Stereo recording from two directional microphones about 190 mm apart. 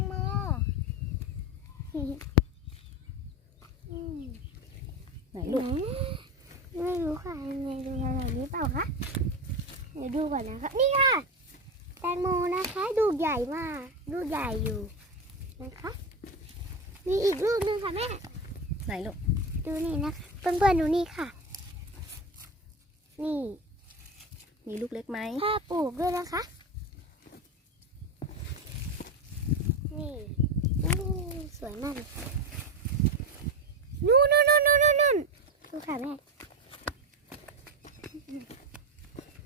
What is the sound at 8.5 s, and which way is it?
Speech, 50° right (ahead or behind).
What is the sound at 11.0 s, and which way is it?
A child's voice, 20° right (ahead or behind).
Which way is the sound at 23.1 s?
10° right (ahead or behind).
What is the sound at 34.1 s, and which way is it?
Speech, 60° right (ahead or behind).